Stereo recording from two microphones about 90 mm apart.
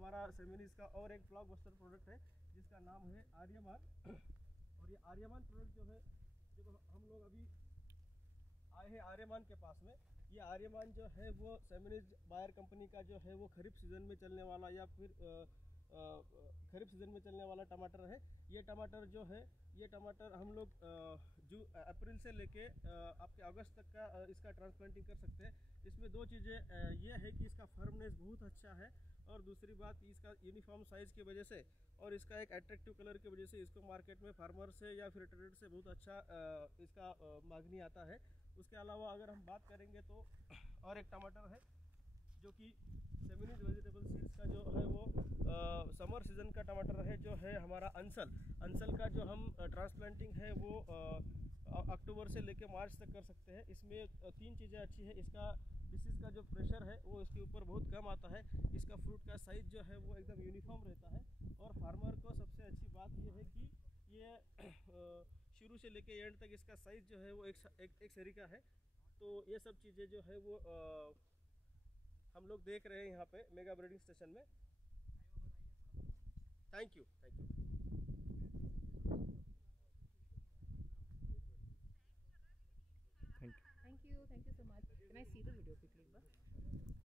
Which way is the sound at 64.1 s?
5° left (ahead or behind).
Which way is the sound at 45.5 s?
20° left (ahead or behind).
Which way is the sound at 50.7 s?
15° left (ahead or behind).